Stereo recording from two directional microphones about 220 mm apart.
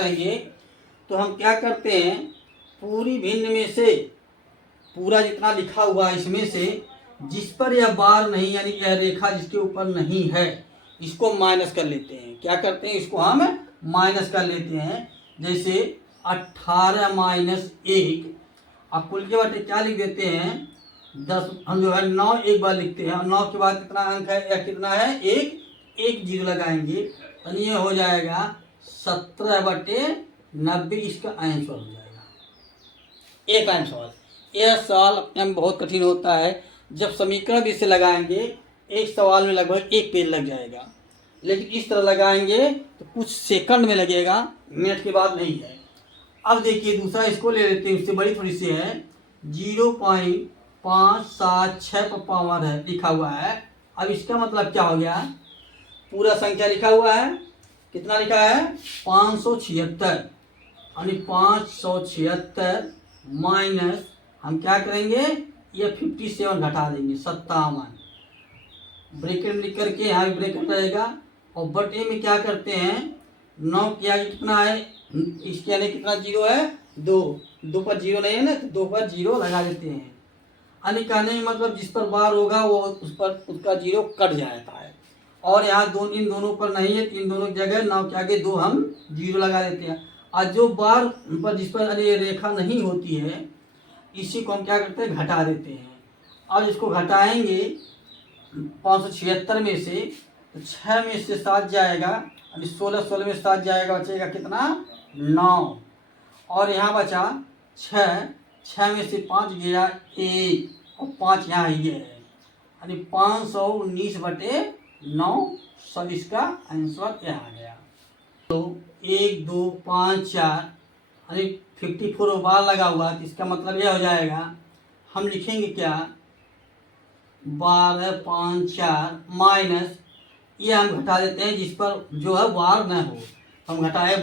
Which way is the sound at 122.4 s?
15° left (ahead or behind).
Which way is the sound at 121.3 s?
15° left (ahead or behind).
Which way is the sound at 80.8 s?
15° left (ahead or behind).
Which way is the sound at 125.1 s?
10° left (ahead or behind).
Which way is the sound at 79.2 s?
20° left (ahead or behind).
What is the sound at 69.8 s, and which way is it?
A man's voice, 15° left (ahead or behind).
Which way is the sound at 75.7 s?
25° left (ahead or behind).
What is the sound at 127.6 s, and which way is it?
A man's voice, 10° left (ahead or behind).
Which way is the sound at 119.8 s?
15° left (ahead or behind).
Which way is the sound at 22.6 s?
15° left (ahead or behind).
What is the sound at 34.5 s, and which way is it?
Speech, 25° left (ahead or behind).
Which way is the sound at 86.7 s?
15° left (ahead or behind).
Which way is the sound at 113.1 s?
10° left (ahead or behind).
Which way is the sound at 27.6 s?
10° left (ahead or behind).